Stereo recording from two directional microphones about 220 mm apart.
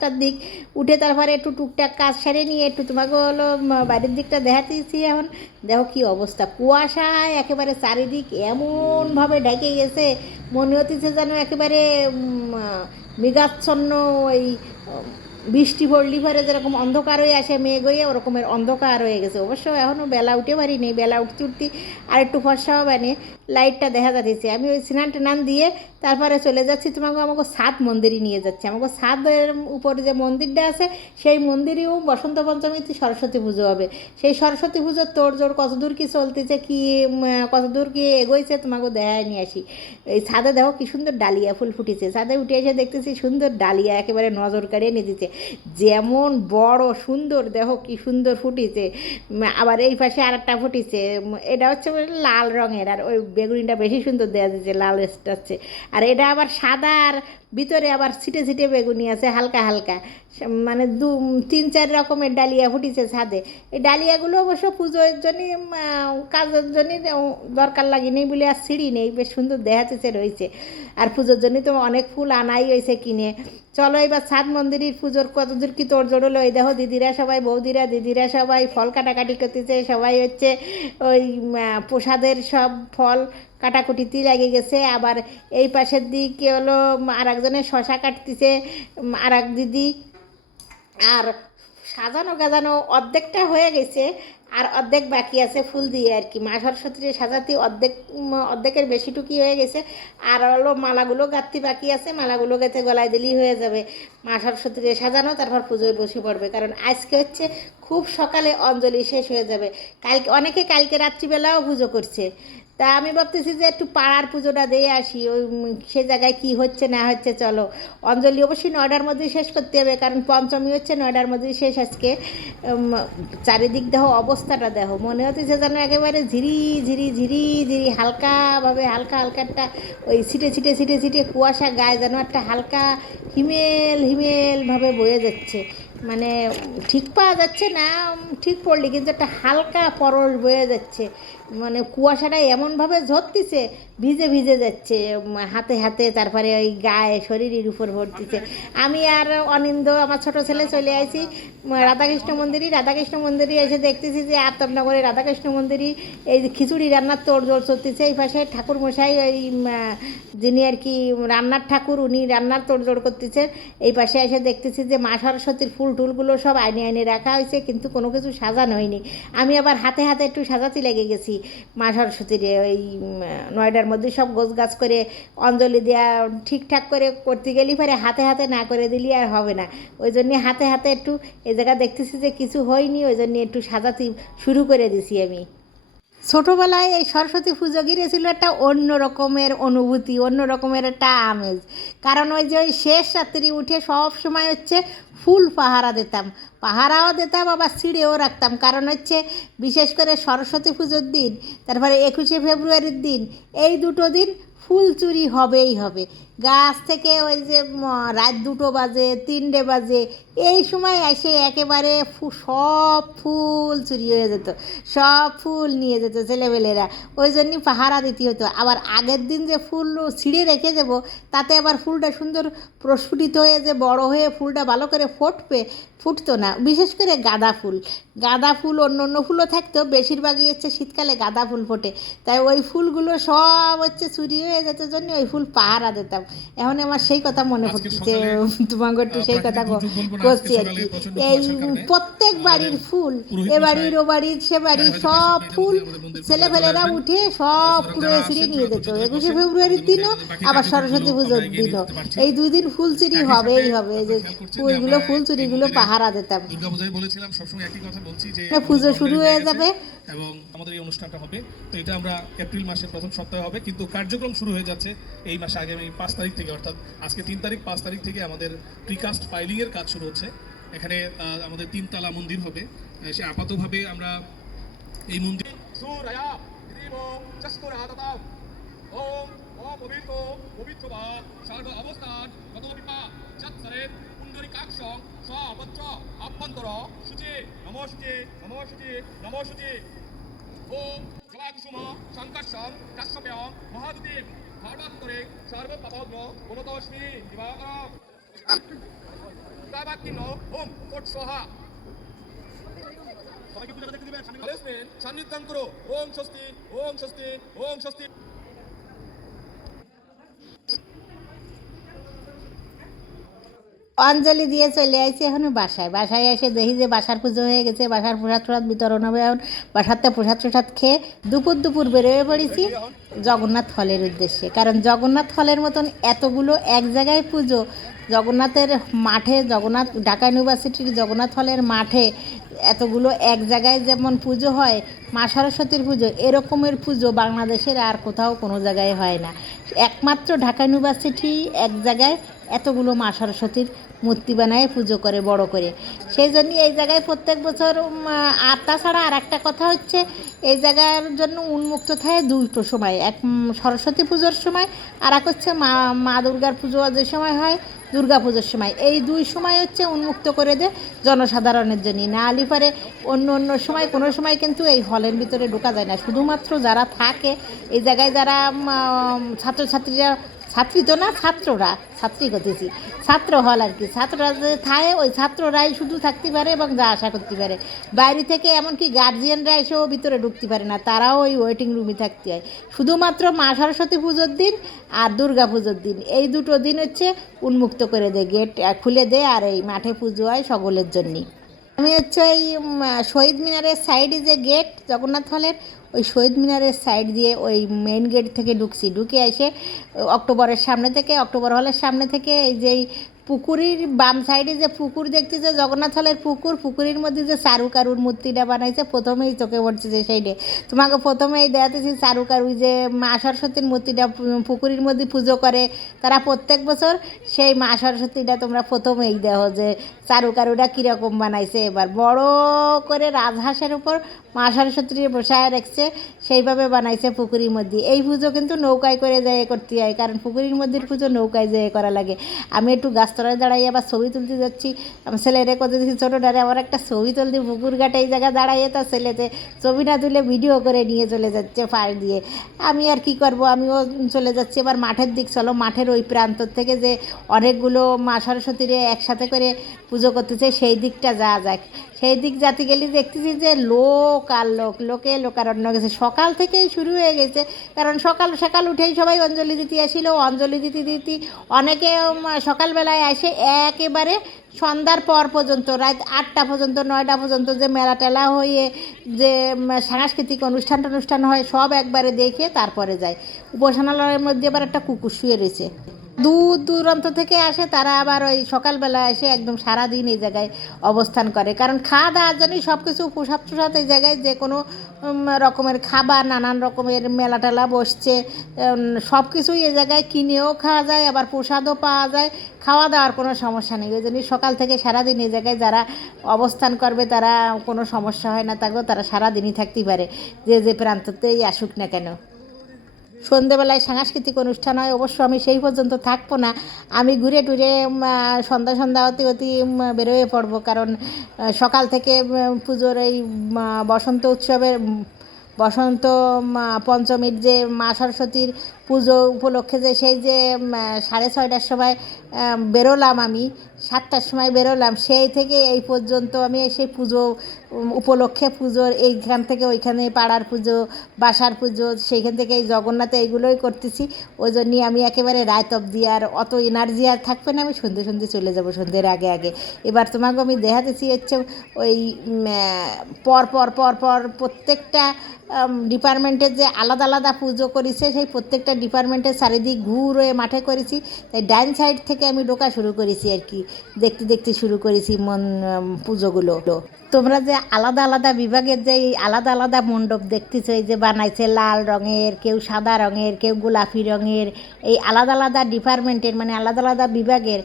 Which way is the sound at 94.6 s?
40° left (ahead or behind).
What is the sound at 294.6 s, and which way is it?
Speech, 40° left (ahead or behind).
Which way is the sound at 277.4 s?
15° left (ahead or behind).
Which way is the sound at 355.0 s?
5° left (ahead or behind).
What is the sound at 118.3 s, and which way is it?
A woman's voice, 35° left (ahead or behind).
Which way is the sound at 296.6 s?
20° left (ahead or behind).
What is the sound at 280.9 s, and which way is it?
A man's voice, 30° left (ahead or behind).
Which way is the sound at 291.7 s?
30° right (ahead or behind).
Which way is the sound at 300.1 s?
10° left (ahead or behind).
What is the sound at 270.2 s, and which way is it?
A man's voice, 35° left (ahead or behind).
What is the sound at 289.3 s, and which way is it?
A man's voice, 40° right (ahead or behind).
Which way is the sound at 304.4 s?
15° left (ahead or behind).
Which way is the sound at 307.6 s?
10° left (ahead or behind).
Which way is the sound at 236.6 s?
15° left (ahead or behind).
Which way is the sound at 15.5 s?
35° left (ahead or behind).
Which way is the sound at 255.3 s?
15° left (ahead or behind).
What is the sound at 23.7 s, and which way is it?
A woman's voice, 35° left (ahead or behind).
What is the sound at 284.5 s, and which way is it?
Speech, 25° left (ahead or behind).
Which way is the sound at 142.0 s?
35° left (ahead or behind).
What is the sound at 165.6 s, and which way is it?
A woman's voice, 35° left (ahead or behind).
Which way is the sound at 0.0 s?
35° left (ahead or behind).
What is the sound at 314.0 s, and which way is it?
A woman's voice, 15° left (ahead or behind).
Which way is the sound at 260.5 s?
20° left (ahead or behind).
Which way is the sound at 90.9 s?
35° left (ahead or behind).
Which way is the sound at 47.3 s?
35° left (ahead or behind).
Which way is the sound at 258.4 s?
15° left (ahead or behind).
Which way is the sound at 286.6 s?
15° right (ahead or behind).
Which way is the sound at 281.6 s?
45° left (ahead or behind).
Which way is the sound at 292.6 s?
Centre (ahead or behind).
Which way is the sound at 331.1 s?
5° left (ahead or behind).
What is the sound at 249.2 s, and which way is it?
A man's voice, 15° left (ahead or behind).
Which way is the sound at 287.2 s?
30° right (ahead or behind).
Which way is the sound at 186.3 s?
10° left (ahead or behind).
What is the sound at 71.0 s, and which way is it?
Speech, 35° left (ahead or behind).